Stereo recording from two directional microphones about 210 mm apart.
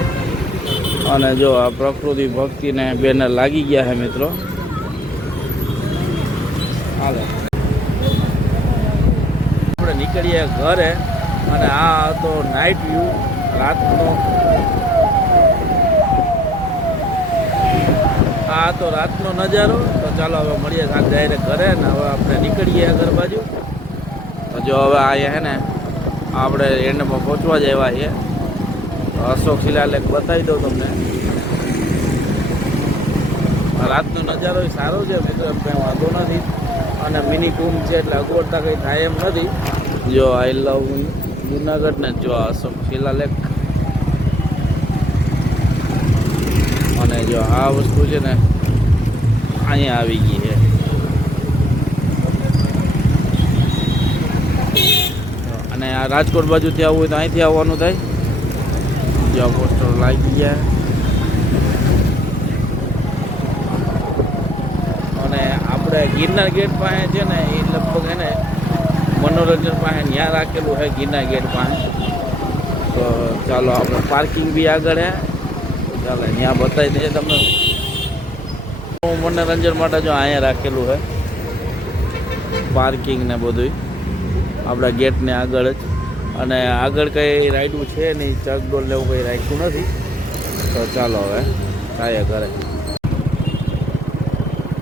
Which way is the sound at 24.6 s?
Centre (ahead or behind).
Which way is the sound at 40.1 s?
Centre (ahead or behind).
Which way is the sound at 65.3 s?
10° right (ahead or behind).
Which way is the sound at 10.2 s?
5° right (ahead or behind).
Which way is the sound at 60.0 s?
10° right (ahead or behind).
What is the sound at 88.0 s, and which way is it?
Speech, 10° right (ahead or behind).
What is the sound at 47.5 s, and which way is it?
Speech, 5° left (ahead or behind).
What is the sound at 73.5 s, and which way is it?
Speech, 15° left (ahead or behind).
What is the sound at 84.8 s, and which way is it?
Speech, 10° left (ahead or behind).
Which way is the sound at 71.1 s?
5° right (ahead or behind).